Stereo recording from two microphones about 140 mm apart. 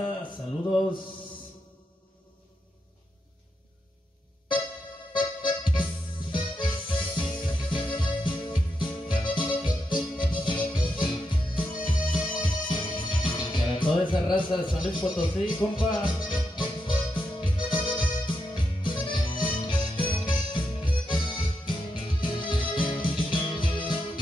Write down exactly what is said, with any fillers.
Saludos. Para toda esa raza de San Luis Potosí, compa.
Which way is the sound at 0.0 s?
35° left (ahead or behind).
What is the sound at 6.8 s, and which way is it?
Music, 35° left (ahead or behind).